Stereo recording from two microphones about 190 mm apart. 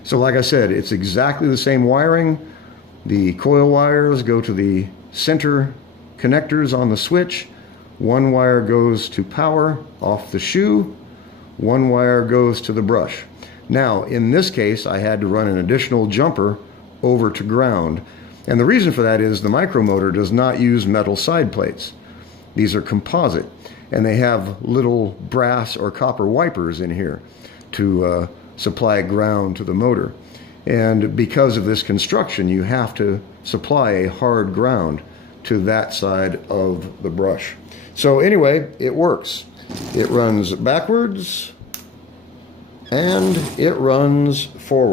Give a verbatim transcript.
So like I said, it's exactly the same wiring. The coil wires go to the center connectors on the switch. One wire goes to power off the shoe. One wire goes to the brush. Now, in this case, I had to run an additional jumper over to ground. And the reason for that is the micromotor does not use metal side plates. These are composite, and they have little brass or copper wipers in here to uh, supply ground to the motor. And because of this construction, you have to supply a hard ground to that side of the brush. So anyway, it works. It runs backwards and it runs forward.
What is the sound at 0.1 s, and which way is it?
Speech, 55° left (ahead or behind).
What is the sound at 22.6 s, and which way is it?
Speech, 55° left (ahead or behind).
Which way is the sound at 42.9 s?
25° left (ahead or behind).